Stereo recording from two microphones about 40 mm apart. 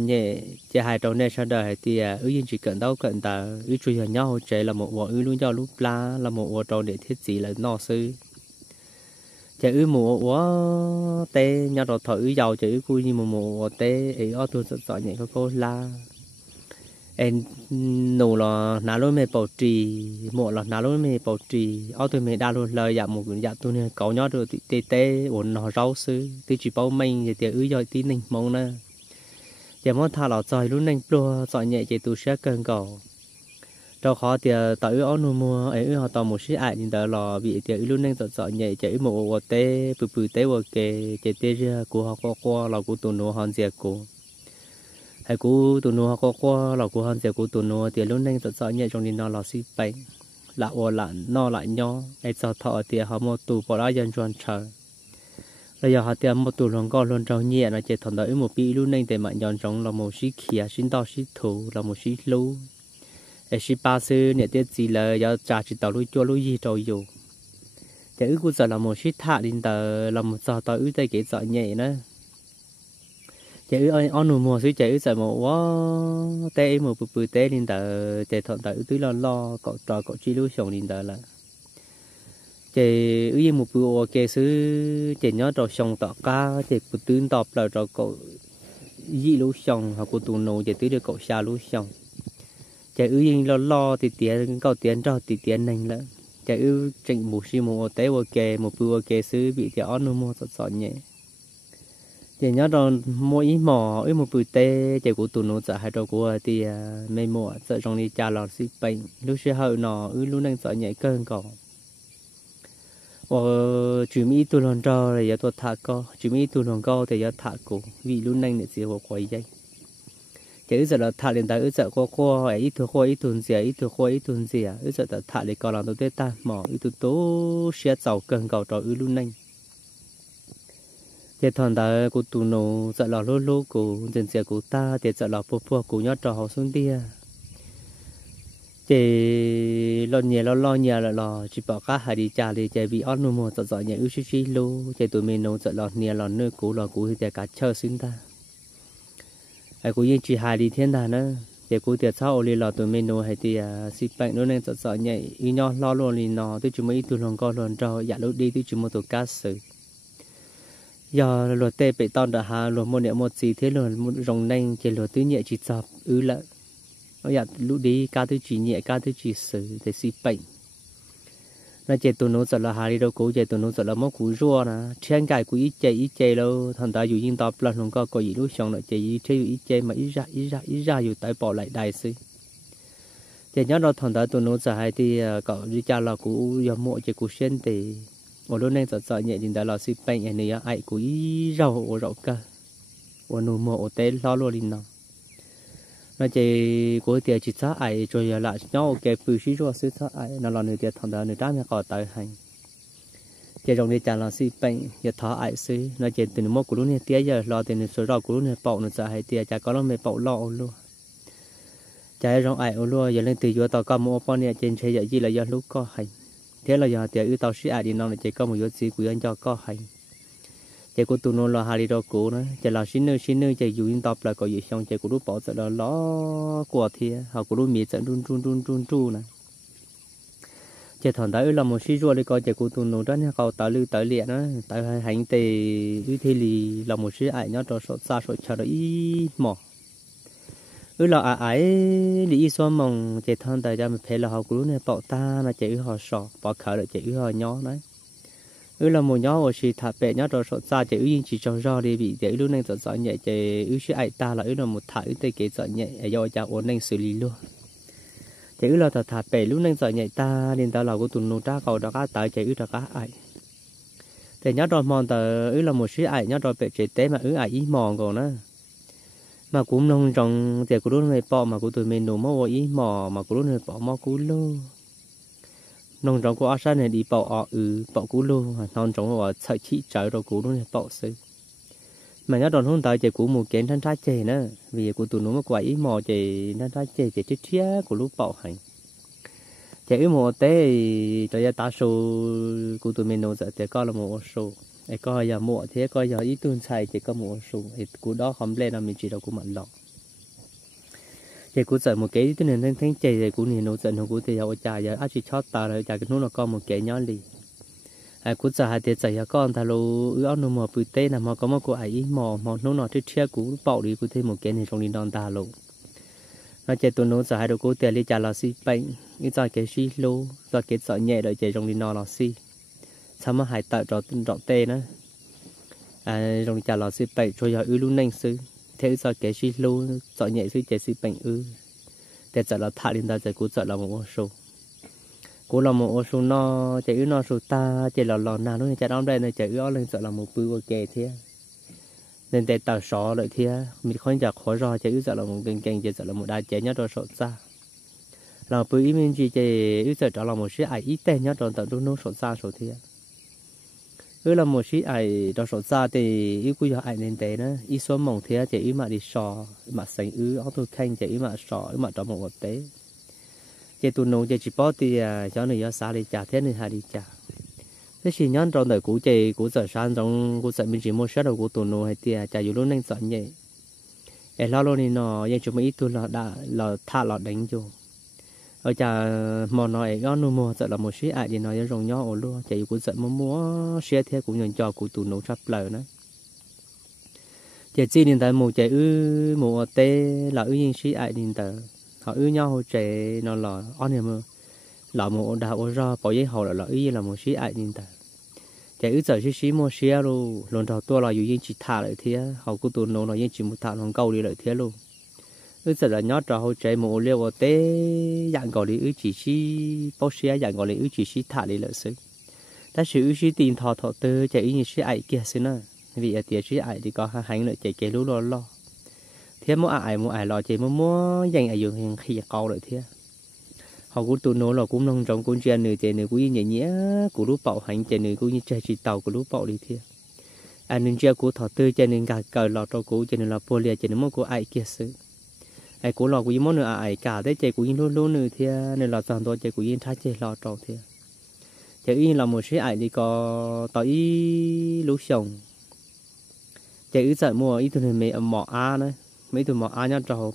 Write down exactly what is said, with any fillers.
nhẹ chỉ hai đầu này sau đó thì ứ yên chỉ cần đâu cần ta ứ chui vào nhau chạy là một vỏ ứ luôn nhau lúc la là một vỏ tròn để thiết gì là nọ sư chạy ứ một vỏ tê nhau đầu thở ứ giàu chạy ứ cui như một một vỏ tê ấy ở tôi sợ nhẹ có cô la em nụ là ná lối mẹ bảo trì một là ná lối mẹ bảo trì ở tôi mẹ đa luôn lời giảm một cái giảm tôi này cậu nhớ được tê tê ổn nó rau sư tôi chỉ bao mình thì tiền ứ rồi tí ninh mong nè giờ muốn thà lọt rồi luôn nên plua rồi nhẹ chỉ tôi sẽ cần cầu đâu khó thì tới ở nuôi mua ấy họ tao một xí ai nhưng tới lò bị thì luôn nên rồi nhẹ chỉ một tê bự bự tê ok chỉ tê ra của họ qua qua là của tụi nó hoàn diệt của hay của tụi nó qua qua là của hoàn diệt của tụi nó thì luôn nên rồi nhẹ trong đi nó là xí bệnh là ô là nó lại nhau ấy sao thọ thì họ một tụ bỏ ra dân chuẩn chờ bây giờ họ tìm một tủ lòng co luôn trong nhẹ là chỉ thằng đấy một pi luôn nên để mạnh nhọn trong là một xí khía xí to xí thủ là một xí lú, ấy xí ba sư nhẹ tiết gì là giờ trả chỉ tàu lúa chua lúa gì rồi dù, để ước của giờ là một xí thạ đến tờ là một giờ tàu ước tay cái giờ nhẹ nữa, để ước anh ăn mùa xí chạy ước giờ một quá tê một bự bự tê đến tờ để thằng tàu ước tưới lo lo cọ trò cọ chi lúa xong đến tờ là chị ư một bữa ok xứ chị nhớ rồi xong tọt cá chị bữa tương tọt là rồi cậu gì lú xong hoặc của tụi nó chị tưới được cậu xa lú xong chị ư lo lo thì tiền cậu tiền cho thì tiền này là chị ư trình một xí một tế ok một bữa ok xứ bị thì ăn nó mua sọt sọt nhẹ chị nhớ rồi mỗi ý mò ư một bữa tê chị của tụi nó sợ hai đầu của thì mấy mùa sợ trong đi cha lọt xí bệnh lúc xưa hậu nó ư luôn đang sợ nhẹ cơn cậu ờ chỉ mi tu lon trò thì giờ tôi thả co chỉ mi tu lon co thì giờ thả cổ vì luôn nhanh để xíu vào quay dây chỉ giờ là thả lên tới giờ qua qua ít thừa qua ít tuần gì ít thừa qua ít tuần gì à giờ là thả để còn làm tôi tết ta mỏ ít tu tố xe giàu cần cầu trò ư luôn nhanh thì thằng ta của tụi nó giờ là lô lô của dân xe của ta thì giờ là phô phô của nhau trò họ xuống đi chị lo nhẹ lo lo nhẹ là lo chỉ bảo cá hải đi trả đi chạy bị ăn mua sợ sợ nhẹ ưu xí xí lô chạy tụi mình nấu sợ lo nhẹ lo nơi cũ lo cũ thì chạy cá chơi xin ta ai cũng như chỉ hải đi thiên đàng nữa chạy cũ tiệt sau đi lo tụi mình nấu hay thì xí bệnh nó nên sợ sợ nhẹ ưu nhau lo luôn đi nó tôi chỉ mới tụi lòng con luôn cho dạ lúc đi tôi chỉ một tụi cá sử giờ luật tê bị tòn đã hà luật một nhẹ một gì thế luật một rồng nanh chạy luật tứ nhẹ chỉ sập ư lại nó dạ lúc đi cá thứ chỉ nhẹ cá thứ chỉ sử để xí bệnh nó chạy tụi nó sợ là hà đi đâu cố chạy tụi nó sợ là mất cú rùa nè trên cái cú ít chạy ít chạy đâu thằng ta dù yên tập là không có có gì lúc xong lại chạy ít chạy ít chạy mà ít ra ít ra ít ra dù tại bỏ lại đại sư chạy nhớ đâu thằng ta tụi nó sợ hay thì cậu đi cha là cú giờ muội chạy cú xuyên thì ở lúc này sợ sợ nhẹ thì đã là xí bệnh này ai cú ít rau ở rau cả ở nụ mồ ở té lo luôn đi nào nó chỉ của tiền chỉ sát ai rồi lại nhau cái phụ sĩ rồi sẽ sát ai nó là người tiền thằng đó người ta mới có tài hành chỉ trong đây chẳng là si bệnh giờ thọ ai xí nó chỉ từ một của lúc này tiếc giờ lo tiền số rồi của lúc này bậu nó sẽ hay tiền chả có nó mới bậu lo luôn chả trong ai luôn giờ lên từ giờ tàu có một con này trên xe giờ gì là giờ lúc có hành thế là giờ tiền ưu tàu sĩ ai đi nó là chỉ có một chút gì của anh cho có hành chạy của tụi nó là hai đi đâu cũ nữa chạy là xin nơi xin nơi chạy dù yên tập là có gì xong chạy của lúc bỏ sợ là ló của thì họ của lúc miệt sợ run run run run run này chạy thằng tới là một xí rùa đi coi chạy của tụi nó đó nha cầu tới lưu tới liệt đó tới hành tề dưới thi lì là một xí ai nhớ cho sốt xa sốt chờ đó ít mỏ ư là à ấy lý do mong chạy thon tại ra mình phải là họ cứ này bỏ ta là chạy họ sọ bỏ khởi là chạy họ nhỏ đấy ư là một nhỏ ở chỉ thả bẹ nhỏ rồi sọ xa chạy ư chỉ cho do đi bị chạy lúc này sợ sợ nhẹ chạy ư chỉ ai ta là ư là một thả ư tay kế sợ nhẹ do cha ổn định xử lý luôn chạy ư là thả thả bẹ lúc này sợ nhẹ ta nên ta là của tụi nó ra cầu đó cá tại chạy ư là cá ai thì nhớ rồi mòn tờ ư là một số ai nhớ rồi bẹ chạy té mà ư ai ý mòn còn nữa mà cũng nông trong thì của đứa này bỏ mà của tụi mình đủ máu ý mò mà của đứa này bỏ máu cú lô nông trong của asa này đi bỏ ọ ừ bỏ cú lô nông trong của sợi chỉ trời rồi của đứa này bỏ sư mà nhớ đòn hôn tới chỉ của một kén thanh thái chè nữa vì của tụi nó mà quả ý mò chè thanh thái chè chè chết chết của lúc bỏ hành chè ý một té rồi ra ta số của tụi mình nông giờ thì coi là một số ai coi giờ mua thế coi giờ ý tuôn xài chỉ có một số thì cú đó không lên là mình chỉ đâu cũng mạnh lọ thì cú sợ một cái thứ này thanh thanh chè thì cú này nấu sợ nó cú thì giờ trà giờ ác chỉ chót ta rồi trà cái nút nó con một cái nhon đi ai cú sợ hai tiệt sợ giờ con thà lô ư áo nô mò bự tê là mà có một cô ấy mò mò nô nọ thiết thiết cú bỏ đi cú thêm một cái này trong đi đòn ta lô nó chạy tuần nấu sợ hai đứa cú tiệt đi trà là xí bệnh như giờ cái xí lô giờ cái sợ nhẹ rồi chạy trong đi nọ là xí sao mà hại tạo cho trọ tê nữa à trong trà lò xí bệnh cho giờ ư luôn nhanh sư thế sao cái xí lô sợ nhẹ sư chạy xí bệnh ư để sợ là thả lên ta chạy cú sợ là một ô số cú là một ô số no chạy ư no số ta chạy lò lò nào nó chạy đóng đây này chạy ư lên sợ là một bự ok thế nên để tạo sọ lại thế mình không chả khó rồi chạy ư sợ là một kênh kênh chạy sợ là một đá chạy nhất rồi sợ xa là bự ý mình chỉ chạy ư sợ đó là một số ai ít tên nhất rồi tạo đúng nó sợ xa sợ thế ư là một số ai đó sợ xa thì ư cứ giờ ai nên thế nữa ý số mỏng thế chạy ư mà đi sò mà sành ư áo tôi khanh chạy ư mà sò ư mà đó một vật tế chạy tụi nông chạy chỉ bỏ thì cho này do xa đi trả thế này hay đi trả thế chỉ nhón trong đời cũ chạy cũ sợ san trong cũ sợ mình chỉ mua sách đầu của tụi nông hay tiền trả dù lúc nên sợ nhẹ để lo luôn thì nó nhưng chúng mình ít tụi là đã là thả lọt đánh vô ở chả mò nói nó nuôi mua sợ là một số ai thì nói nó rồng nhỏ ở luôn chạy cũng sợ mua mua xe thế cũng nhận cho của tụi nó sắp lời nữa chạy chi hiện tại một chạy ư một tê là ư những số ai hiện tại họ ư nhau chạy nó là on hiểm mơ là một đào ở ra bỏ giấy hậu là là ư là một số ai hiện tại chạy ư giờ xí mua xe luôn lần đầu tôi là dù những chỉ thả lại thế họ của tụi nó nói những chỉ một thả nó câu đi lại thế luôn ư sợ là nhớ trò hỗ trợ một liều ở té dạng gọi đi ư chỉ xí bao xe dạng gọi đi ư chỉ xí thả đi lợi sức ta sử ư xí tiền thọ thọ tư chạy như xí ai kia xí nữa vì ở tiệt xí ai thì có hai hành lợi chạy chạy lú lo lo thế mua ai mua ai lo chạy mua mua dành ai dùng hàng khi câu lợi thế họ cũng tụi nó là cũng nông trong cũng chơi người chạy người cũng nhẹ nhẹ của lú bạo hành chạy người cũng như chơi chỉ tàu của lú bạo đi thế anh nên chơi của thọ tư chạy nên cả cờ lọt cho cũ chạy nên là polia chạy nên mua của ai kia xí ai cố lò của những món nữa ai cả thế chạy của những luôn luôn nữa thì nên là toàn tôi chạy của những thái chạy lò trâu thì chạy như là một số ai đi có tỏi lúa sồng chạy ứ sợ mua ít thôi mấy mỏ a nữa mấy tụi mỏ a nhá trâu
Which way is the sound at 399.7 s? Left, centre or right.
Centre.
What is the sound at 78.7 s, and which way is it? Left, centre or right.
Speech, right.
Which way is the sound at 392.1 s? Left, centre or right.
Right.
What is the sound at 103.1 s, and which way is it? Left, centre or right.
Speech, centre.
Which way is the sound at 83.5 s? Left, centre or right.
Left.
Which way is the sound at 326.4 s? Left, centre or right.
Left.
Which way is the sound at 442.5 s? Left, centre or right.
Centre.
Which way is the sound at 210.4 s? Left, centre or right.
Centre.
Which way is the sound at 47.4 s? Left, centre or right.
Centre.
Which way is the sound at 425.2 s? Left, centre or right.
Left.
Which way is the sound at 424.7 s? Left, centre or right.
Centre.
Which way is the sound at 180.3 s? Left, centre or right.
Right.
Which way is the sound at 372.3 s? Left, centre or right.
Centre.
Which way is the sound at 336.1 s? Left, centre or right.
Right.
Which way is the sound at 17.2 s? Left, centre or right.
Centre.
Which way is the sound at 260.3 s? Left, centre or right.
Right.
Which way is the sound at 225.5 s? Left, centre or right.
Right.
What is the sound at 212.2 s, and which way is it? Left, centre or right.
Speech, centre.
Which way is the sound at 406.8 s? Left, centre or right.
Centre.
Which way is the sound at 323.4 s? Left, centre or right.
Centre.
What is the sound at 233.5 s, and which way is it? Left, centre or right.
Speech, right.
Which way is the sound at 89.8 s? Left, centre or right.
Centre.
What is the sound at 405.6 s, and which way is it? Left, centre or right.
Speech, right.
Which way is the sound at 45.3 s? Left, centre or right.
Centre.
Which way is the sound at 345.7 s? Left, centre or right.
Centre.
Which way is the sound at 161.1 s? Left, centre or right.
Centre.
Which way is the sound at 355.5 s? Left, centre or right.
Centre.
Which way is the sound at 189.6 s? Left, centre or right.
Centre.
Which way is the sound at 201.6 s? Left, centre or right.
Right.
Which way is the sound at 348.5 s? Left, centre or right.
Right.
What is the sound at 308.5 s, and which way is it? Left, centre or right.
Speech, centre.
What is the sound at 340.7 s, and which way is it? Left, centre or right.
Speech, left.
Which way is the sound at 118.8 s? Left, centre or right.
Centre.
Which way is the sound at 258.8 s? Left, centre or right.
Right.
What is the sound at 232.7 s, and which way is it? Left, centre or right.
Speech, right.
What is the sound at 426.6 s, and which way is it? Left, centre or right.
Cricket, left.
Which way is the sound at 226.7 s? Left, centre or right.
Centre.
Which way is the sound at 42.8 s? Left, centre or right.
Centre.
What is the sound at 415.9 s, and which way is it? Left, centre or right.
Speech, centre.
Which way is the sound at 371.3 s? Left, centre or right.
Left.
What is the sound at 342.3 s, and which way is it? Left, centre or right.
Speech, centre.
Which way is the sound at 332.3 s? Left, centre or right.
Left.